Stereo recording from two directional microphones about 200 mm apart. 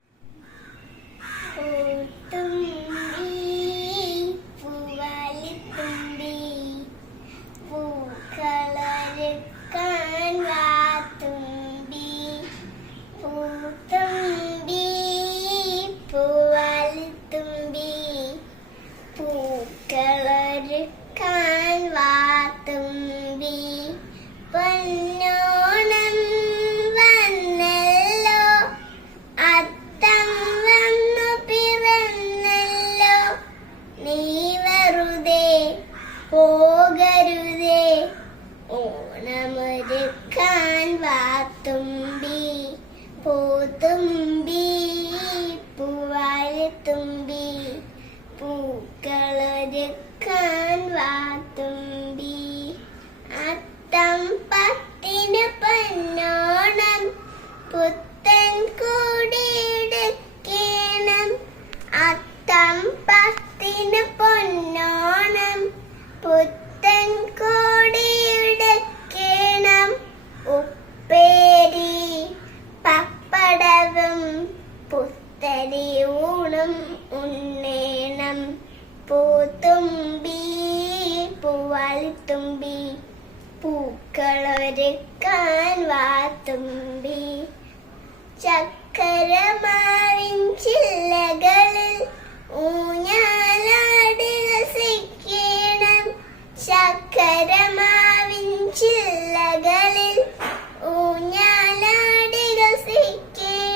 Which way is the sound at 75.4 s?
15° left (ahead or behind).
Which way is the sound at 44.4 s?
20° left (ahead or behind).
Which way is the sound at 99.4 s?
15° left (ahead or behind).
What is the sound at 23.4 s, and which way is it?
Music, 20° left (ahead or behind).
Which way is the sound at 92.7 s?
15° left (ahead or behind).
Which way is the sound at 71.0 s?
15° left (ahead or behind).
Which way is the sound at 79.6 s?
15° left (ahead or behind).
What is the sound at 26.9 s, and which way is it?
Child singing, 20° left (ahead or behind).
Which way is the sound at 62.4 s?
15° left (ahead or behind).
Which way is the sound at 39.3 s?
20° left (ahead or behind).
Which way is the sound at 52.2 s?
20° left (ahead or behind).